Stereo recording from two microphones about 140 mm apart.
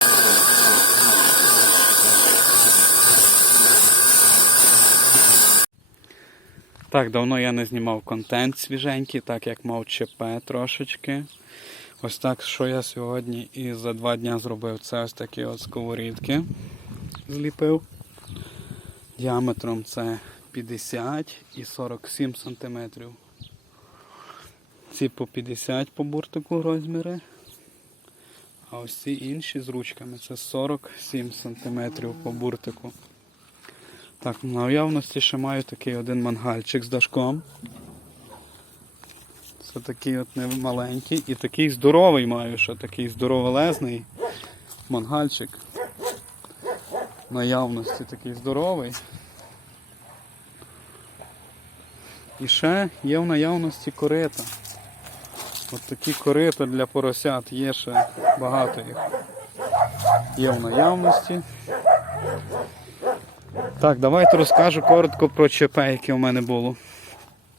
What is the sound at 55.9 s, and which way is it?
Speech, 15° left (ahead or behind).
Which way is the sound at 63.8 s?
25° right (ahead or behind).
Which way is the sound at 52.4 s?
20° left (ahead or behind).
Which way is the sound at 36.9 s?
40° left (ahead or behind).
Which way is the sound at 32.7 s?
10° right (ahead or behind).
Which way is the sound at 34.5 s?
5° left (ahead or behind).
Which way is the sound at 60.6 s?
20° left (ahead or behind).